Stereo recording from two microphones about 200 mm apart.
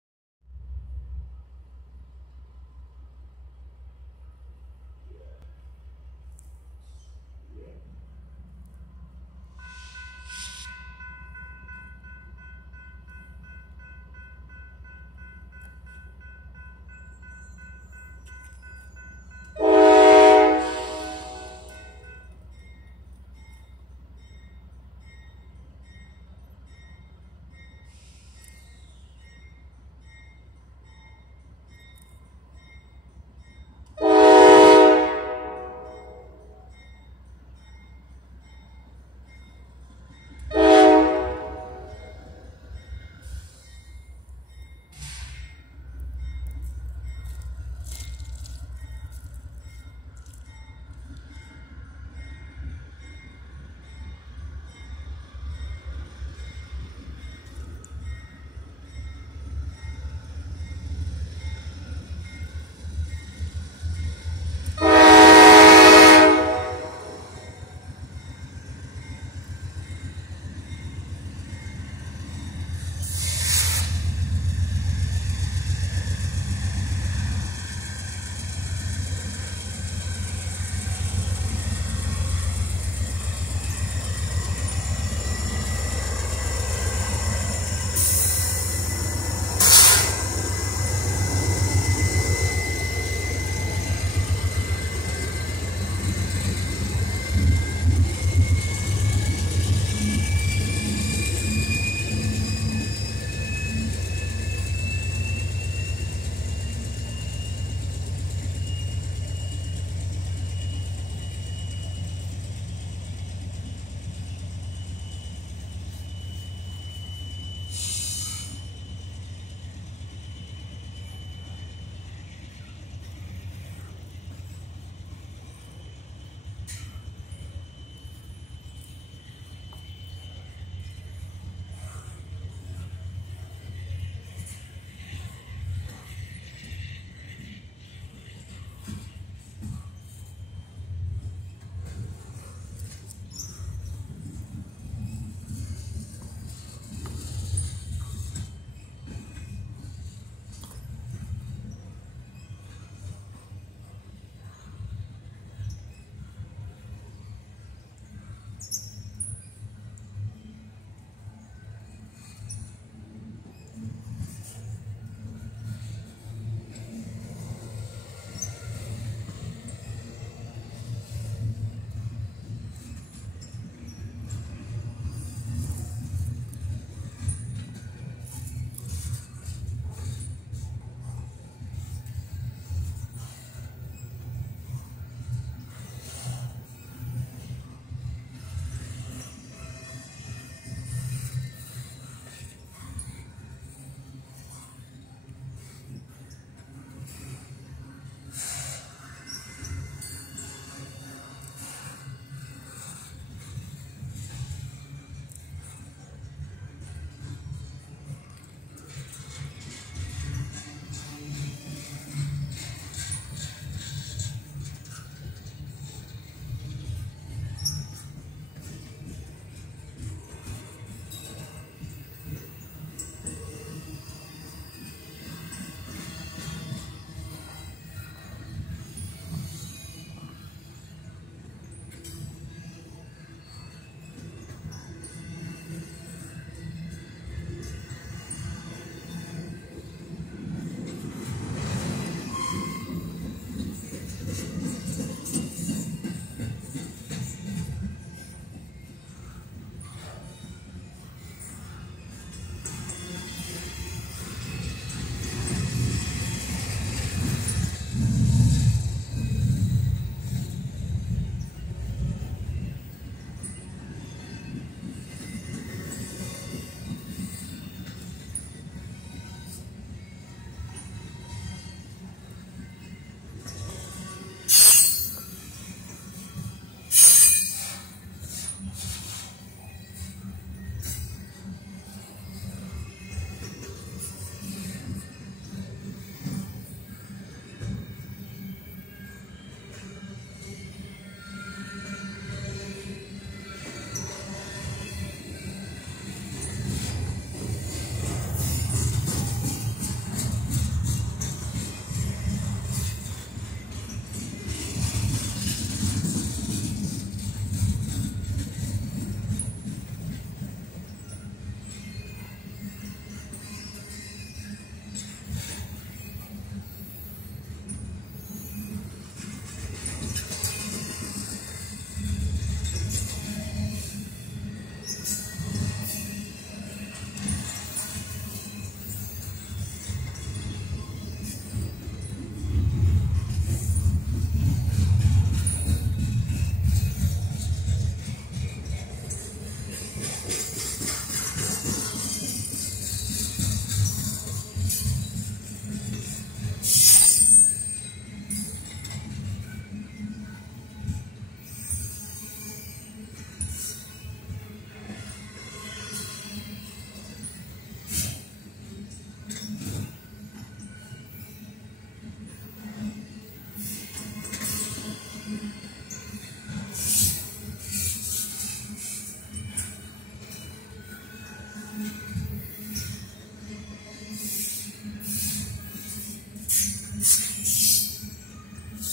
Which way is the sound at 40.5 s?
25° right (ahead or behind).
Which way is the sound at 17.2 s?
20° right (ahead or behind).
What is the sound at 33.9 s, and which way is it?
Train, 25° right (ahead or behind).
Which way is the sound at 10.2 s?
25° right (ahead or behind).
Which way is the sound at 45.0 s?
20° right (ahead or behind).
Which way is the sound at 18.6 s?
20° right (ahead or behind).